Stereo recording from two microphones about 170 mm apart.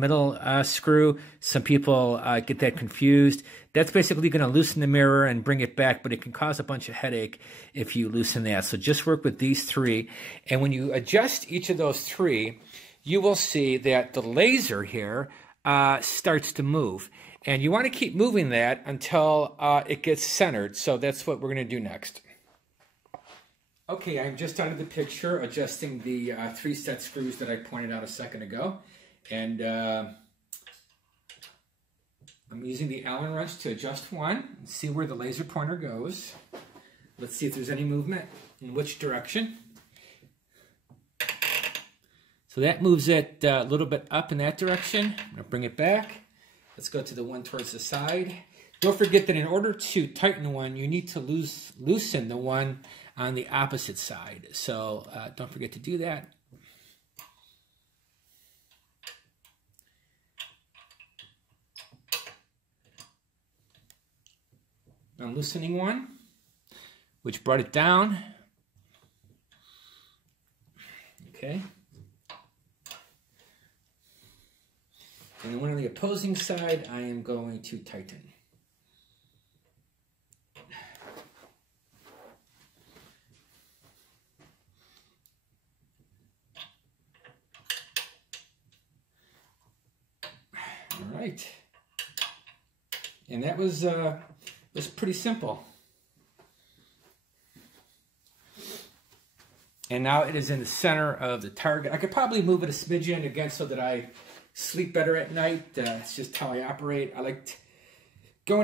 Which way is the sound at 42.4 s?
30° right (ahead or behind).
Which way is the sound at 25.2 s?
55° right (ahead or behind).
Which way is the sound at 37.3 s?
60° right (ahead or behind).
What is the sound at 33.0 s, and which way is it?
Speech, 40° right (ahead or behind).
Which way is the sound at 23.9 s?
45° right (ahead or behind).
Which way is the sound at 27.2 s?
40° right (ahead or behind).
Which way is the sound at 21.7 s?
5° left (ahead or behind).